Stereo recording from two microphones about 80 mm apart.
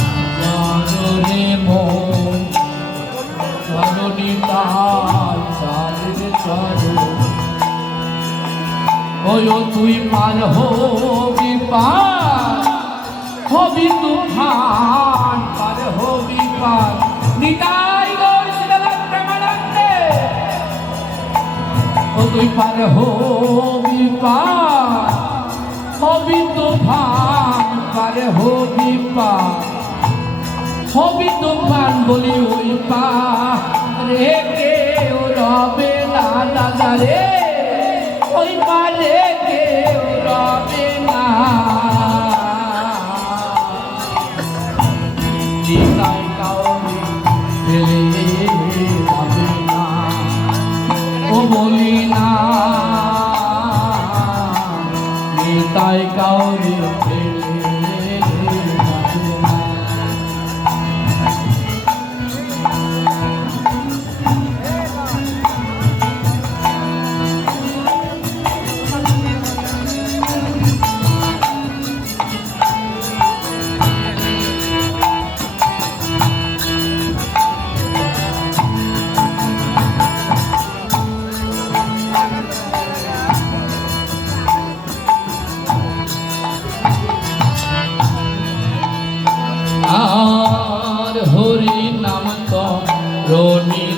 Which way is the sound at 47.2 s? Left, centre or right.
Centre.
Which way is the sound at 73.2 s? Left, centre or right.
Left.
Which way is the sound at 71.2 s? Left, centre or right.
Centre.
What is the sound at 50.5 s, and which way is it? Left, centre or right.
Music, centre.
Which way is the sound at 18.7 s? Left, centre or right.
Left.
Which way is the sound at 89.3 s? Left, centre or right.
Centre.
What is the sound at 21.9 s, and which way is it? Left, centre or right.
Music, left.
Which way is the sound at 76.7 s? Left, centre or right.
Left.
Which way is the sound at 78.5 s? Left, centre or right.
Left.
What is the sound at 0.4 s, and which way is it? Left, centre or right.
Music, centre.